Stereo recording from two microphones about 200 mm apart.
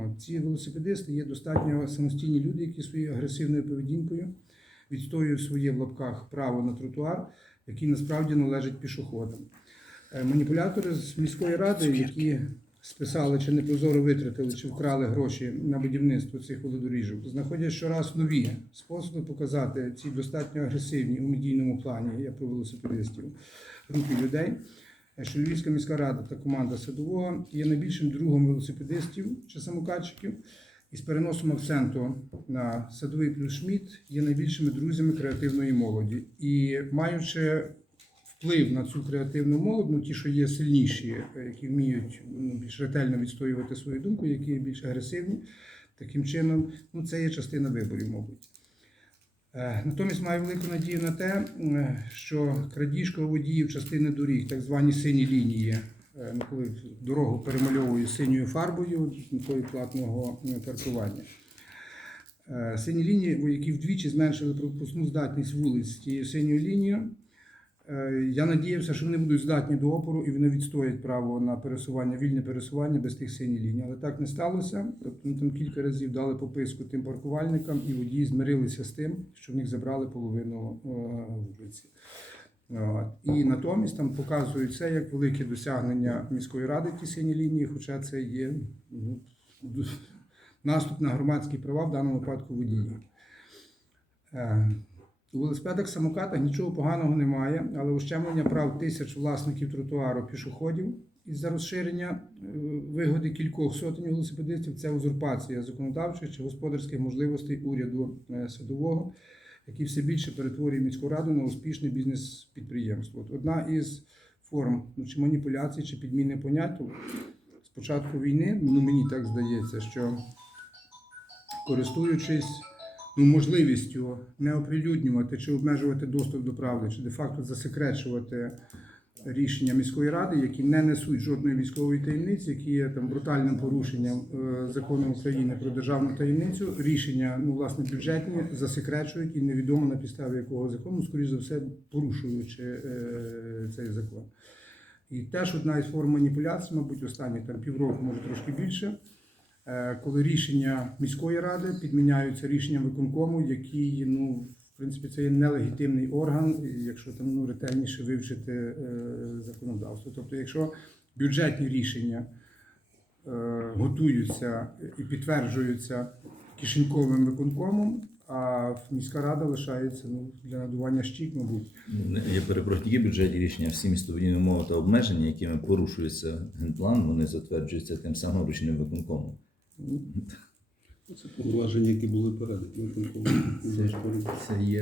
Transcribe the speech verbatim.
Ці велосипедисти є достатньо самостійні люди, які своєю агресивною поведінкою відстоюють своє в лапках право на тротуар, який насправді належить пішоходам. Маніпулятори з міської ради, які списали чи непрозоро витратили, чи вкрали гроші на будівництво цих велодоріжок, знаходять щораз нові способи показати ці достатньо агресивні у медійному плані, я про велосипедистів, групі людей, що Львівська міська рада та команда Садового є найбільшим другом велосипедистів чи самокатчиків, і з переносом акценту на Садовий плюс Шмідт є найбільшими друзями креативної молоді. І маючи вплив на цю креативну молодь, ну ті, що є сильніші, які вміють ну, більш ретельно відстоювати свою думку, які є більш агресивні, таким чином, ну це є частина виборів, мабуть. Натомість маю велику надію на те, що крадіжка водіїв частини доріг, так звані сині лінії, коли дорогу перемальовують синьою фарбою з метою платного паркування. Сині лінії, які вдвічі зменшили пропускну здатність вулиць цією синьою лінією, я надіявся, що вони будуть здатні до опору і вони відстоять право на пересування, вільне пересування без тих синіх ліній. Але так не сталося. Тобто ми там кілька разів дали пописку тим паркувальникам, і водії змирилися з тим, що в них забрали половину вулиці. І натомість там показують це як велике досягнення міської ради, ті сині лінії, хоча це є ну, наступ на громадські права, в даному випадку водіїв. У велосипедах-самокатах нічого поганого немає, але ущемлення прав тисяч власників тротуару пішоходів із-за розширення вигоди кількох сотень велосипедистів – це узурпація законодавчих чи господарських можливостей уряду Садового, який все більше перетворює міську раду на успішне бізнес-підприємство. Одна із форм ну, чи маніпуляцій, чи підміни понять з початку війни, ну мені так здається, що користуючись ну, можливістю не оприлюднювати чи обмежувати доступ до правди, чи де-факто засекречувати рішення міської ради, які не несуть жодної військової таємниці, які є там брутальним порушенням е, закону України про державну таємницю, рішення, ну, власне, бюджетні засекречують і невідомо на підставі якого закону, скоріш за все, порушуючи е, цей закон. І теж одна із форм маніпуляцій, мабуть, останні там півроку, може трошки більше, коли рішення міської ради підміняються рішенням виконкому, який, ну, в принципі, це є нелегітимний орган, якщо там ну, ретельніше вивчити е, законодавство. Тобто, якщо бюджетні рішення е, готуються і підтверджуються кишеньковим виконкомом, а міська рада лишається ну, для надування щік, мабуть. Я перепрошую, тільки бюджетні рішення, всі містобудівні умови та обмеження, якими порушується генплан, вони затверджуються тим самим ручним виконкомом. Це повноваження, які були передані виконкомом. Це є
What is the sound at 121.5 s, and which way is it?
Speech, centre (ahead or behind).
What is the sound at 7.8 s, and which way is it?
Speech, centre (ahead or behind).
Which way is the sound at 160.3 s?
5° left (ahead or behind).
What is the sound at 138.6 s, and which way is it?
Speech, 5° left (ahead or behind).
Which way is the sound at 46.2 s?
Centre (ahead or behind).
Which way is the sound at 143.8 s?
5° left (ahead or behind).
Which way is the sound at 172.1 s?
55° left (ahead or behind).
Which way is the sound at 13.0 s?
Centre (ahead or behind).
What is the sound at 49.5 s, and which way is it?
Speech, centre (ahead or behind).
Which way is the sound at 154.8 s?
5° left (ahead or behind).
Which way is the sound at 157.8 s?
5° left (ahead or behind).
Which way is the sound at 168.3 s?
5° left (ahead or behind).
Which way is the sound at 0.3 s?
Centre (ahead or behind).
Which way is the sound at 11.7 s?
40° left (ahead or behind).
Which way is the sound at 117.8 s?
5° left (ahead or behind).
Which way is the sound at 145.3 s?
5° left (ahead or behind).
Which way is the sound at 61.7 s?
Centre (ahead or behind).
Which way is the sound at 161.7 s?
10° left (ahead or behind).